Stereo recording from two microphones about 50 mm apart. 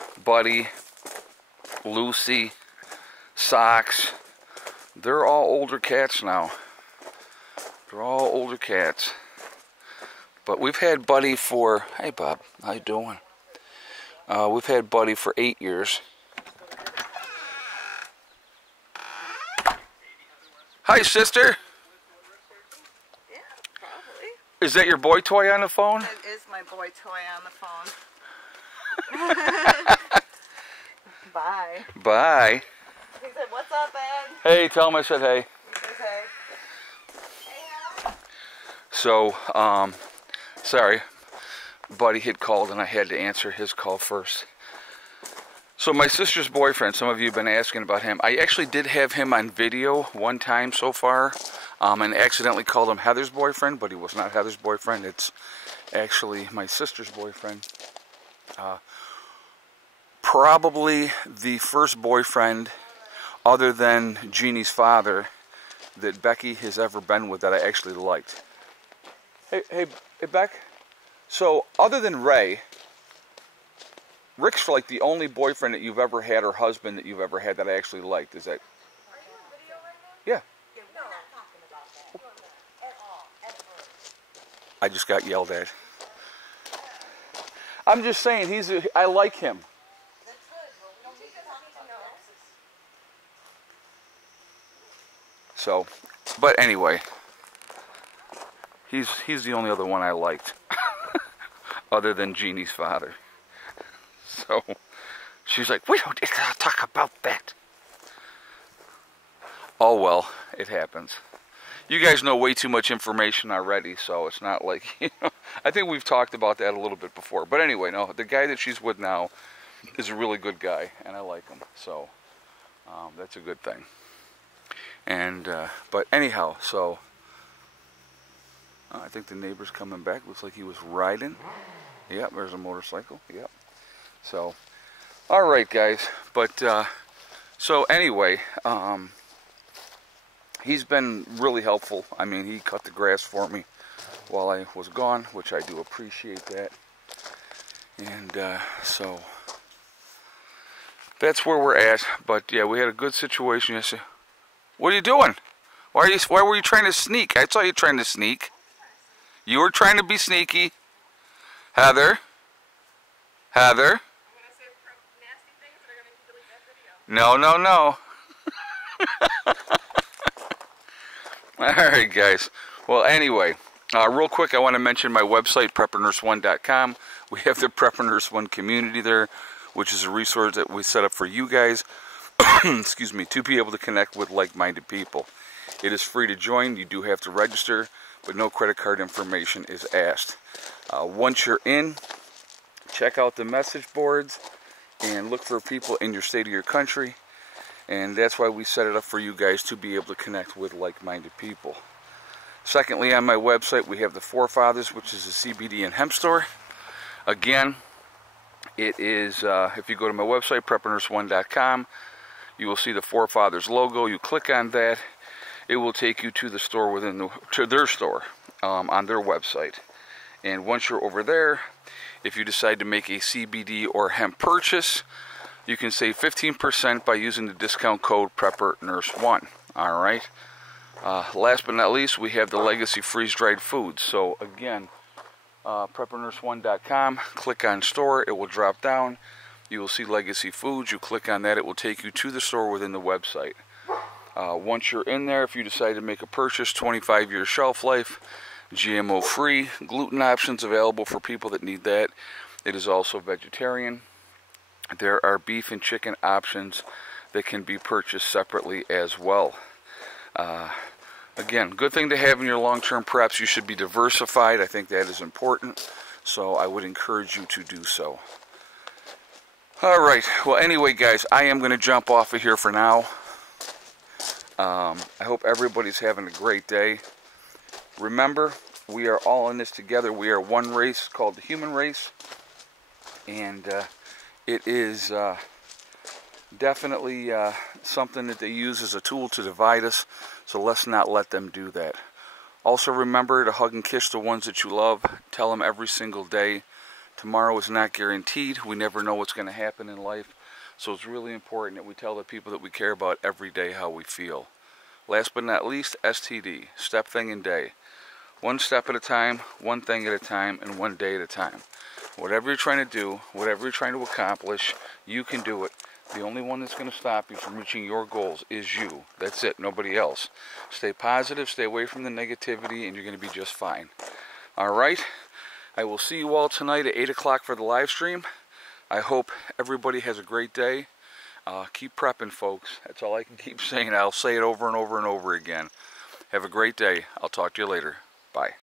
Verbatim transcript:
Buddy, Lucy, Socks, they're all older cats now. They're all older cats. But we've had Buddy for, hey Bob, how you doing? Uh, we've had Buddy for eight years. Hi, sister. Yeah, probably. Is that your boy toy on the phone? It is my boy toy on the phone. Bye. Bye. He said, what's up, Ed? Hey, tell him I said hey. He says hey. Hey, so, um, sorry. Buddy had called and I had to answer his call first. So my sister's boyfriend, some of you have been asking about him. I actually did have him on video one time so far, um, and accidentally called him Heather's boyfriend, but he was not Heather's boyfriend. It's actually my sister's boyfriend. Uh, probably the first boyfriend, other than Jeannie's father, that Becky has ever been with that I actually liked. Hey, hey, hey, Beck. So, other than Ray, Rick's like the only boyfriend that you've ever had or husband that you've ever had that I actually liked. Is that? Are you on video right now? Yeah. Yeah, we're not talking about that. At all. Ever. I just got yelled at. I'm just saying, he's a, I like him. That's good. Well, we don't need to talk about that. So, but anyway, he's he's the only other one I liked, other than Jeannie's father. So, she's like, we don't need to talk about that. Oh well, it happens. You guys know way too much information already, so it's not like, you know, I think we've talked about that a little bit before. But anyway, no, the guy that she's with now is a really good guy, and I like him. So, um, that's a good thing. And, uh, but anyhow, so, uh, I think the neighbor's coming back. Looks like he was riding. Yep, there's a motorcycle. Yep. So, all right, guys. But, uh, so anyway, um, he's been really helpful. I mean, he cut the grass for me while I was gone, which I do appreciate that. And, uh, so, that's where we're at. But, yeah, we had a good situation yesterday. What are you doing? Why are you, why were you trying to sneak? I saw you trying to sneak. You were trying to be sneaky. Heather? Heather? No, no, no. Alright, guys. Well, anyway, uh, real quick, I want to mention my website, prepper nurse one dot com. We have the Prepper Nurse One community there, which is a resource that we set up for you guys. excuse me, to be able to connect with like-minded people. It is free to join. You do have to register, but no credit card information is asked. Uh, once you're in, check out the message boards and look for people in your state or your country. And that's why we set it up for you guys to be able to connect with like-minded people. Secondly, on my website, we have the Forefathers, which is a C B D and hemp store. Again, it is, uh, if you go to my website, prepper nurse one dot com, you will see the Forefathers logo. You click on that, it will take you to the store within the, to their store um, on their website. And once you're over there, if you decide to make a C B D or hemp purchase, you can save fifteen percent by using the discount code Prepper Nurse one. All right. Uh, last but not least, we have the Legacy freeze-dried foods. So again, uh, prepper nurse one dot com. Click on store. It will drop down. You will see Legacy Foods. You click on that. It will take you to the store within the website. Uh, once you're in there, if you decide to make a purchase, twenty-five year shelf life, G M O free, gluten options available for people that need that. It is also vegetarian. There are beef and chicken options that can be purchased separately as well. Uh, again, good thing to have in your long-term preps. You should be diversified. I think that is important. So I would encourage you to do so. Alright, well anyway guys, I am going to jump off of here for now. Um, I hope everybody's having a great day. Remember, we are all in this together. We are one race called the human race. And uh, it is uh, definitely uh, something that they use as a tool to divide us. So let's not let them do that. Also remember to hug and kiss the ones that you love. Tell them every single day. Tomorrow is not guaranteed. We never know what's going to happen in life. So it's really important that we tell the people that we care about every day how we feel. Last but not least, S T D. Step, thing, and day. One step at a time, one thing at a time, and one day at a time. Whatever you're trying to do, whatever you're trying to accomplish, you can do it. The only one that's going to stop you from reaching your goals is you. That's it, nobody else. Stay positive, stay away from the negativity, and you're going to be just fine. Alright, I will see you all tonight at eight o'clock for the live stream. I hope everybody has a great day. Uh, keep prepping, folks. That's all I can keep saying. I'll say it over and over and over again. Have a great day. I'll talk to you later. Bye.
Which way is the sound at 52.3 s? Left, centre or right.
Right.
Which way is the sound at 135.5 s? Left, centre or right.
Right.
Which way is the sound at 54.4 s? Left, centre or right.
Right.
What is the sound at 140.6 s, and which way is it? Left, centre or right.
Speech, right.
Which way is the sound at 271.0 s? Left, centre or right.
Right.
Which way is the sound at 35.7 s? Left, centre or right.
Left.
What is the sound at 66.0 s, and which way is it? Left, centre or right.
A man's voice, right.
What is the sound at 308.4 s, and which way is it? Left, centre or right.
Speech, centre.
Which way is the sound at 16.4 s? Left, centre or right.
Left.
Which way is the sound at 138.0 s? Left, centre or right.
Right.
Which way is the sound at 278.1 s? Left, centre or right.
Right.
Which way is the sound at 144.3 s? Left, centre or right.
Right.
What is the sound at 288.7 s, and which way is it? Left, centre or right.
Speech, right.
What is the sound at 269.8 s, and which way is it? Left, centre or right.
Speech, right.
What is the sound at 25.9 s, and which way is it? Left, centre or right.
Speech, centre.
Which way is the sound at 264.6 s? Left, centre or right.
Right.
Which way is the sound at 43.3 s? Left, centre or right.
Left.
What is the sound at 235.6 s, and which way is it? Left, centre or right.
Speech, left.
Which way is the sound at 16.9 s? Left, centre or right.
Left.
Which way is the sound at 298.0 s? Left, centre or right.
Right.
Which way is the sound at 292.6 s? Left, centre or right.
Right.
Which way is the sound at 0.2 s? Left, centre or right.
Left.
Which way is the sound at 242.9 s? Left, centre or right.
Centre.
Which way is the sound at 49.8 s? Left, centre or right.
Left.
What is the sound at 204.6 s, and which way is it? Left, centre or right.
Speech, right.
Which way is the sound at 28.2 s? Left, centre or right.
Centre.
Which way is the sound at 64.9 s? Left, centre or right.
Right.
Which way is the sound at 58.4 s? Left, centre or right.
Right.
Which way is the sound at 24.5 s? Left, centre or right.
Centre.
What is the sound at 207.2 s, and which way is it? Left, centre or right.
Speech, centre.